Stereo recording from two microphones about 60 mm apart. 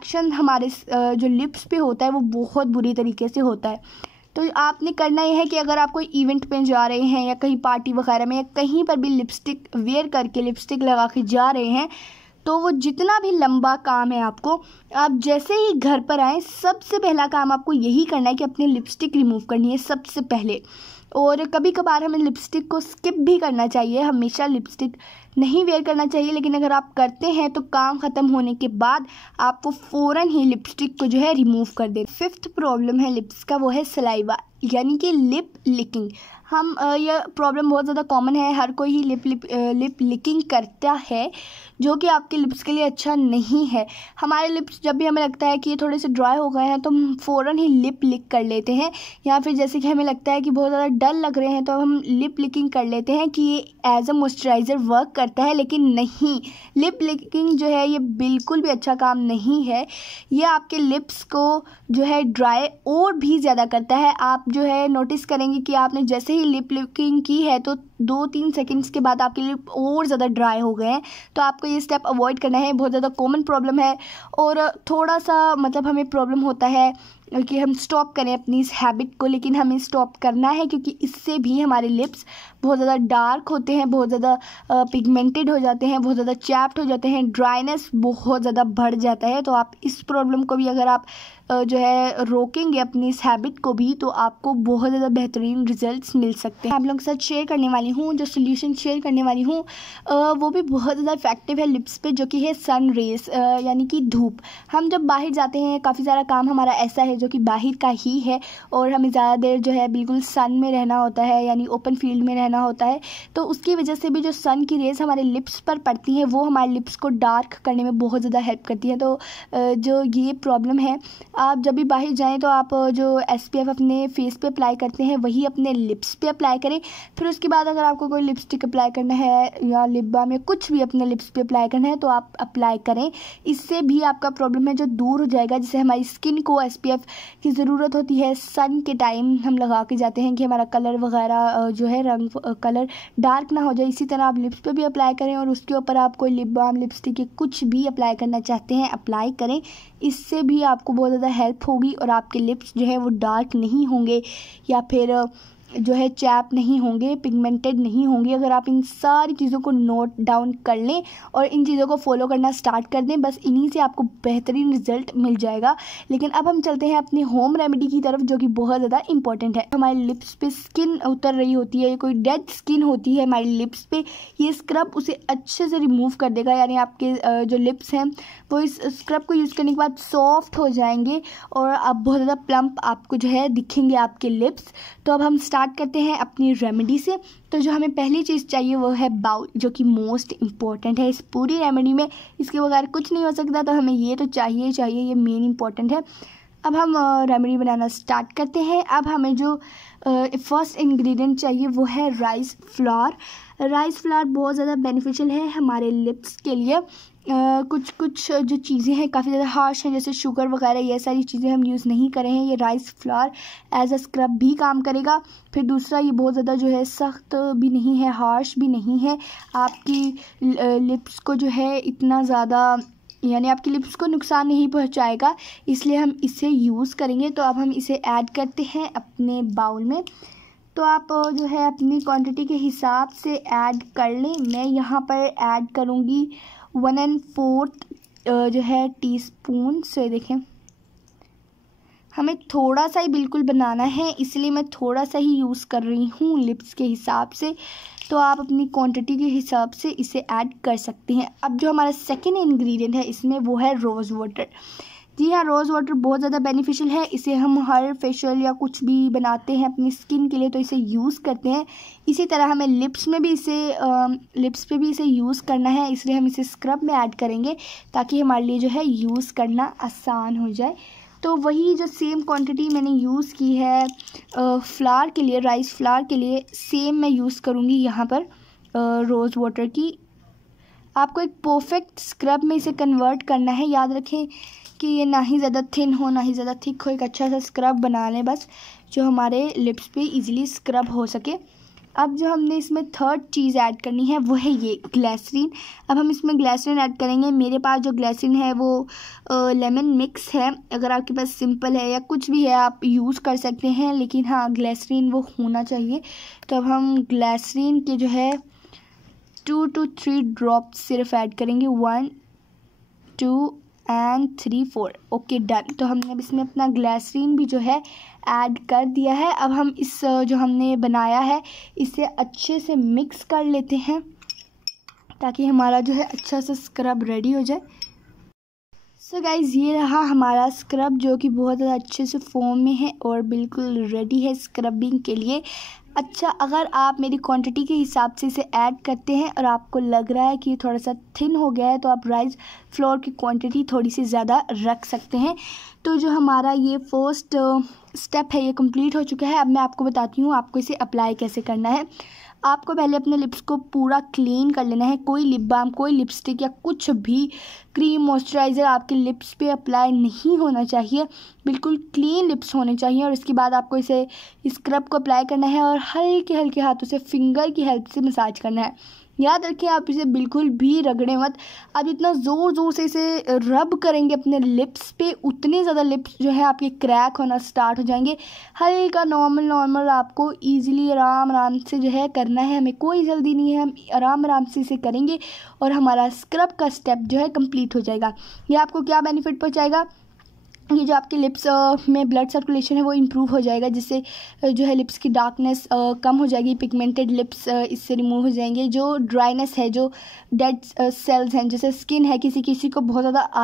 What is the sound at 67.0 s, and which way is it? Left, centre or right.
Speech, centre.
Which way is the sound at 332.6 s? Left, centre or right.
Left.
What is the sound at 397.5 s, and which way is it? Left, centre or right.
Speech, right.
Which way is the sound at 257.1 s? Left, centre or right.
Centre.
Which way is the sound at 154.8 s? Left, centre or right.
Right.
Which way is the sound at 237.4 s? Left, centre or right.
Right.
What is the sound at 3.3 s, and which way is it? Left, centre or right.
Speech, right.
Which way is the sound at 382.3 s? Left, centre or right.
Right.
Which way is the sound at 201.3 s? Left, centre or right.
Right.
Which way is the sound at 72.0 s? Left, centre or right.
Centre.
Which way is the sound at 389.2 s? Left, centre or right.
Right.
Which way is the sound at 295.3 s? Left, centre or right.
Left.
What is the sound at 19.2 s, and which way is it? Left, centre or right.
Speech, centre.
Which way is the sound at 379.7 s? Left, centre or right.
Right.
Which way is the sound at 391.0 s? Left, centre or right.
Right.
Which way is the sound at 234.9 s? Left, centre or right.
Right.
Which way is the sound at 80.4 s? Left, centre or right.
Centre.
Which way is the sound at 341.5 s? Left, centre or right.
Right.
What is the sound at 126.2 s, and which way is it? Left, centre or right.
Speech, centre.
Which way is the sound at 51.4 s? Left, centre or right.
Centre.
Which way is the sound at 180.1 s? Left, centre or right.
Right.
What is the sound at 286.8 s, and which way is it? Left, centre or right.
Speech, right.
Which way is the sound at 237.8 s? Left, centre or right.
Right.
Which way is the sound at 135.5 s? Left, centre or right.
Centre.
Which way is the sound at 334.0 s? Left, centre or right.
Centre.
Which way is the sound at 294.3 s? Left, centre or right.
Centre.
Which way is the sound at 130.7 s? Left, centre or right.
Right.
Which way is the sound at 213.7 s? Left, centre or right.
Centre.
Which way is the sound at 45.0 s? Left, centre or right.
Centre.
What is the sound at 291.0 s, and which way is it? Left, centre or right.
A woman's voice, centre.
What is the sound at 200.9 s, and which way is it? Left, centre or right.
Speech, right.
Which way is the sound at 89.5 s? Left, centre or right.
Left.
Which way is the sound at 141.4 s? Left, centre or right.
Right.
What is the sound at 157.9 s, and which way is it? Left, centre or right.
A woman's voice, right.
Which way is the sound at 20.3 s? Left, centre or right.
Centre.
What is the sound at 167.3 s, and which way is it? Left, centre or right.
A woman's voice, right.